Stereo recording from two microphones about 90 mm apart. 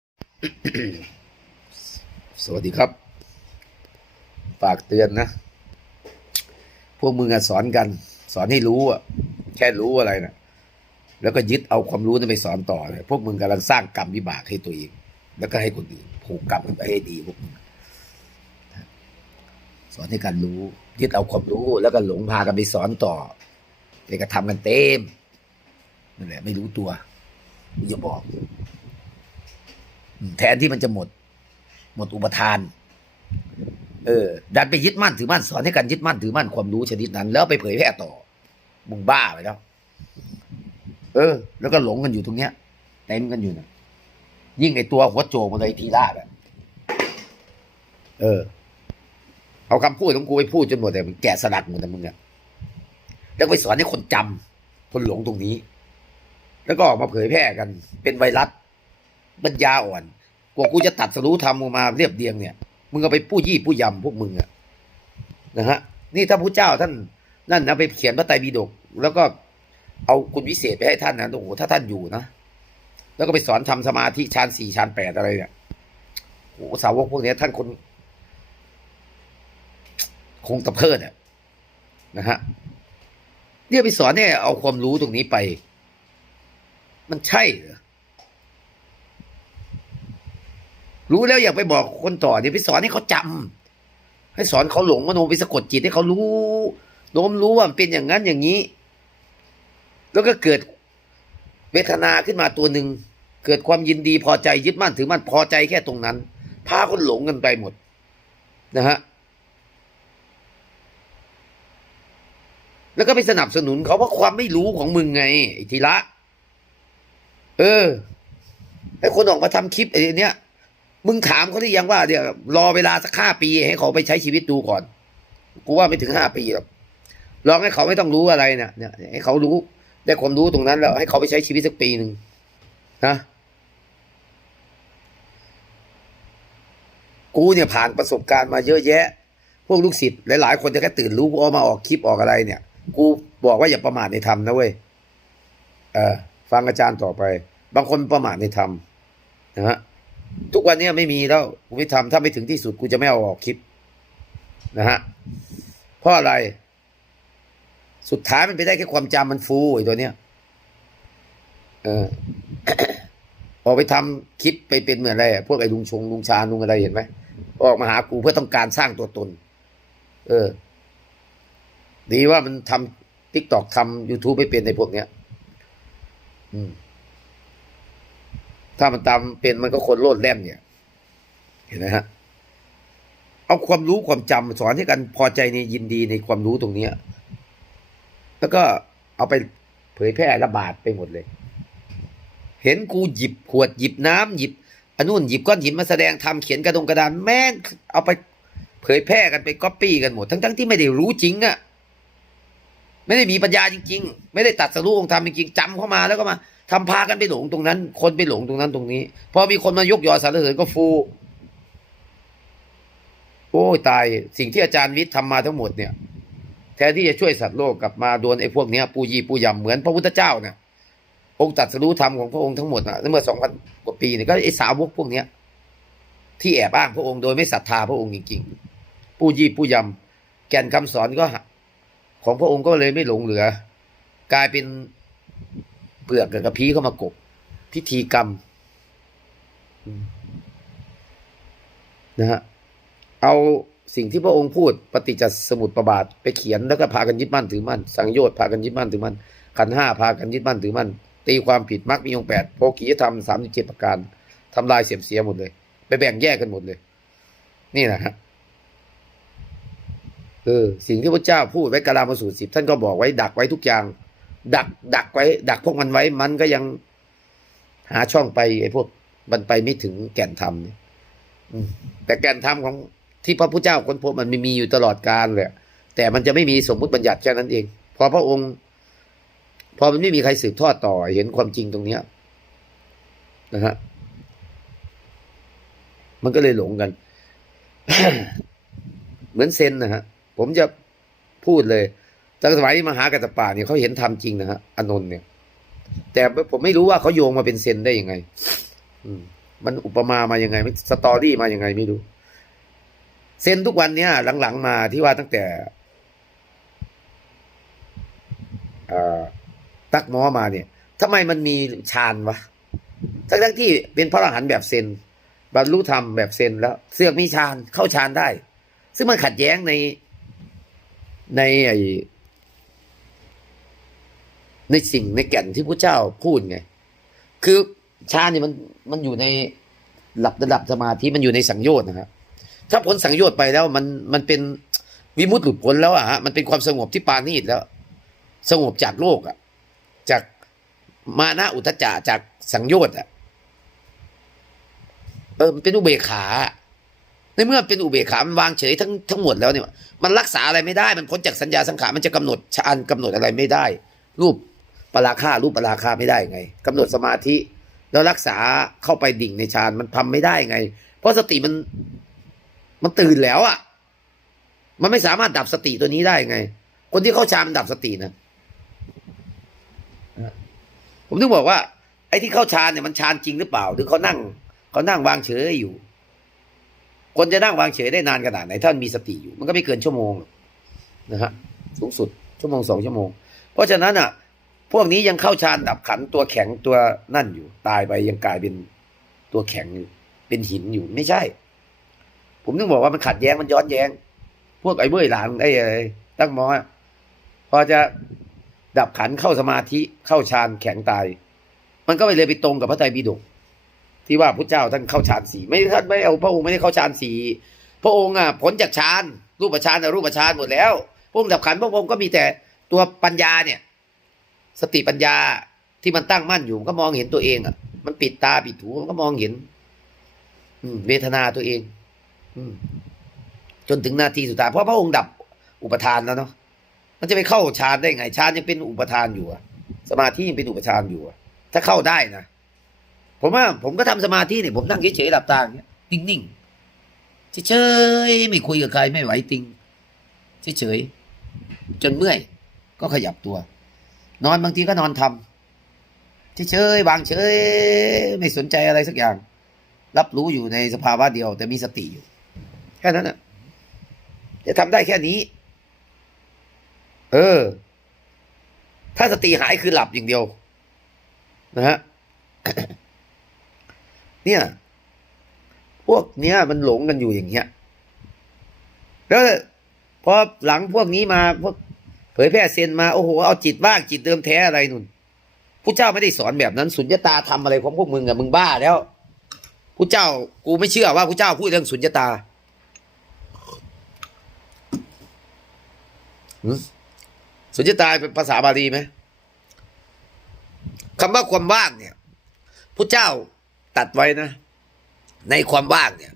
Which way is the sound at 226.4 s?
15° left (ahead or behind).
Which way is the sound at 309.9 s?
30° left (ahead or behind).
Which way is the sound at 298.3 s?
25° left (ahead or behind).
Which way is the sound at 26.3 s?
25° left (ahead or behind).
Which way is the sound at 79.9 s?
20° left (ahead or behind).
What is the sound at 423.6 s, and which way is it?
Speech, 10° left (ahead or behind).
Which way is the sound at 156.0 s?
25° left (ahead or behind).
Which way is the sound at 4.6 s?
30° left (ahead or behind).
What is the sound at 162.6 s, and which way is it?
Cough, 25° left (ahead or behind).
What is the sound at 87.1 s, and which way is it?
Speech, 15° left (ahead or behind).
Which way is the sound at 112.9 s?
20° left (ahead or behind).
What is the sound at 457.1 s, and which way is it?
Speech, 20° left (ahead or behind).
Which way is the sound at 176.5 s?
30° left (ahead or behind).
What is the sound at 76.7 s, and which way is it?
Speech, 20° left (ahead or behind).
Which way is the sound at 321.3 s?
20° left (ahead or behind).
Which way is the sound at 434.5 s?
65° left (ahead or behind).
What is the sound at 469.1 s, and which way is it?
Speech, 25° left (ahead or behind).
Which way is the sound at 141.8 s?
35° left (ahead or behind).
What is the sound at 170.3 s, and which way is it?
Speech, 20° left (ahead or behind).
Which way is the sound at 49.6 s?
15° left (ahead or behind).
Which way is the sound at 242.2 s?
20° left (ahead or behind).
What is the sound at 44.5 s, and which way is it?
A man's voice, 15° left (ahead or behind).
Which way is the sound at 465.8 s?
30° left (ahead or behind).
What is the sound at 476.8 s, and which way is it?
Speech, 35° right (ahead or behind).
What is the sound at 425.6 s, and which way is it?
A man's voice, 10° left (ahead or behind).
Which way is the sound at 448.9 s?
35° left (ahead or behind).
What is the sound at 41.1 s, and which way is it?
A man's voice, 25° left (ahead or behind).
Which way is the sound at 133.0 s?
30° left (ahead or behind).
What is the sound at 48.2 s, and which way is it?
Speech, 20° left (ahead or behind).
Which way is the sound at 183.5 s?
25° left (ahead or behind).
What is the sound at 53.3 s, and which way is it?
Speech, 20° left (ahead or behind).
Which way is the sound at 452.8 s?
5° left (ahead or behind).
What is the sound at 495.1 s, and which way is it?
Speech, centre (ahead or behind).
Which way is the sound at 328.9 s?
85° left.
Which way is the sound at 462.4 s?
15° left (ahead or behind).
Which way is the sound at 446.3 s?
40° left (ahead or behind).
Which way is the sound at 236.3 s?
15° left (ahead or behind).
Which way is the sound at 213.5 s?
20° left (ahead or behind).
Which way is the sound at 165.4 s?
30° left (ahead or behind).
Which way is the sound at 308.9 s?
20° left (ahead or behind).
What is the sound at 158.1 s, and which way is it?
Speech, 25° left (ahead or behind).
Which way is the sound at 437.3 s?
75° left (ahead or behind).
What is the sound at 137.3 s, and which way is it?
Speech, 30° left (ahead or behind).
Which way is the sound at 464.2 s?
25° left (ahead or behind).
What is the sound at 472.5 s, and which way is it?
Speech, 25° left (ahead or behind).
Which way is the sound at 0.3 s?
40° left (ahead or behind).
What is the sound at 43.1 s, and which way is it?
Speech, 15° left (ahead or behind).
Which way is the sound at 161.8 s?
20° left (ahead or behind).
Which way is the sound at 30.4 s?
30° left (ahead or behind).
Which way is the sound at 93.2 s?
25° left (ahead or behind).